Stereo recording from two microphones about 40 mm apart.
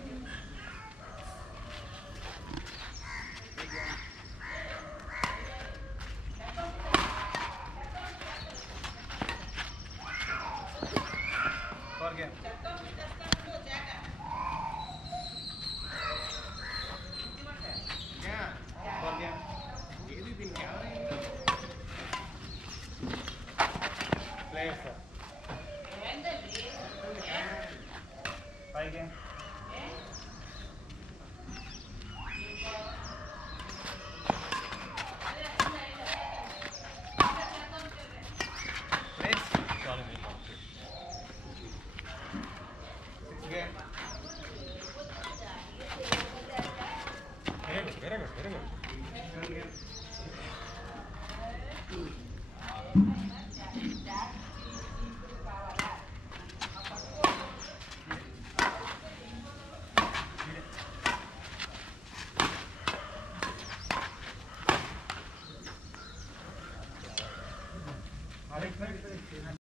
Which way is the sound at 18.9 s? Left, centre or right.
Right.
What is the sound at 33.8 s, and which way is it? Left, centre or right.
Clip-clop, right.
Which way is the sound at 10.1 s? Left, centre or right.
Right.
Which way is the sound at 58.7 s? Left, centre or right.
Right.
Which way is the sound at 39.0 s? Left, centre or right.
Right.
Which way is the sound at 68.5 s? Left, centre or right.
Right.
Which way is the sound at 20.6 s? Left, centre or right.
Right.